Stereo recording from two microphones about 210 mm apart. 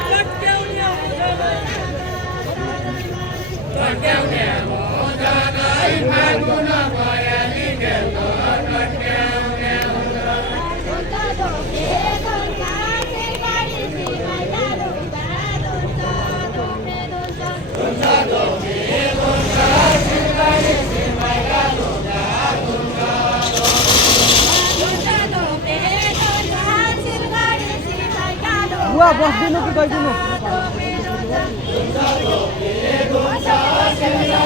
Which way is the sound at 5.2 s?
55° right (ahead or behind).